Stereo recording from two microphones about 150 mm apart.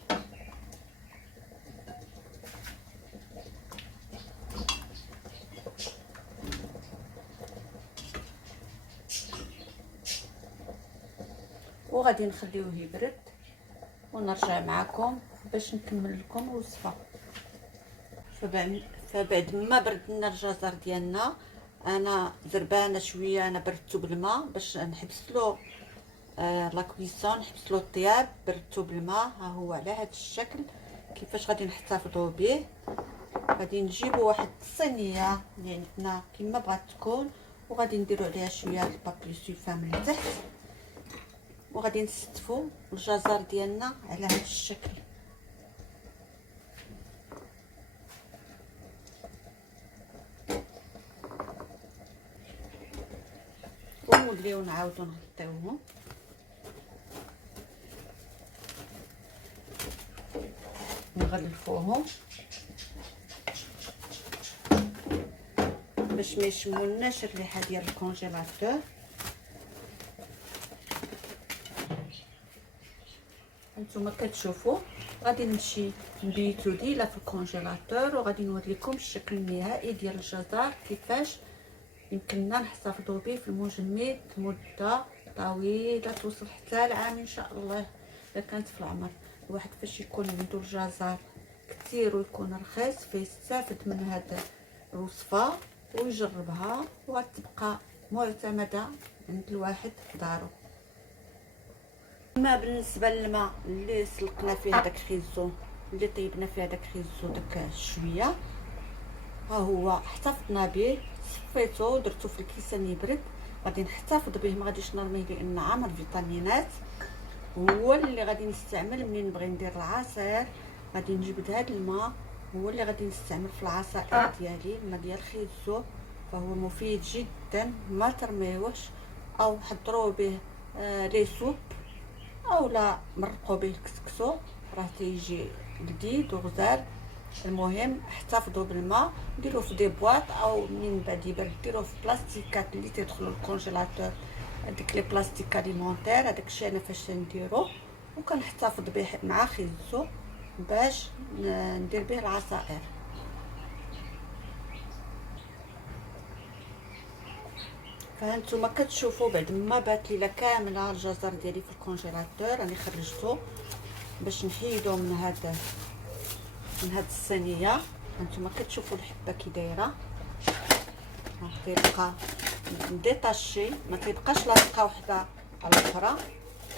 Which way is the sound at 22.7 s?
35° right (ahead or behind).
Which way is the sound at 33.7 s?
35° right (ahead or behind).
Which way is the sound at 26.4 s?
35° right (ahead or behind).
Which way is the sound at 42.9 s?
35° right (ahead or behind).